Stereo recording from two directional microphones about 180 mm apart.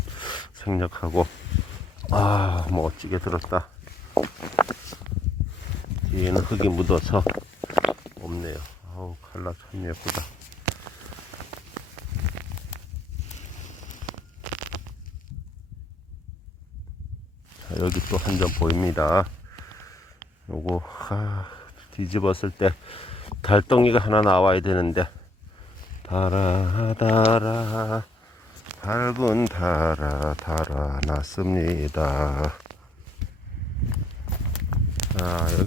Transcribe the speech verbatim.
생략하고. 아, 멋지게 들었다. 뒤에는 흙이 묻어서 없네요. 아우, 칼라 참 예쁘다. 자, 여기 또 한 점 보입니다. 요거 아, 뒤집었을 때 달덩이가 하나 나와야 되는데, 달아 달아 밝은 달아 달아 났습니다. 자, 여기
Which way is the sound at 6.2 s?
25° left (ahead or behind).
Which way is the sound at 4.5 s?
20° left (ahead or behind).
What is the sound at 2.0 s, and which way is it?
Speech, 25° left (ahead or behind).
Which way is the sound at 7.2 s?
10° left (ahead or behind).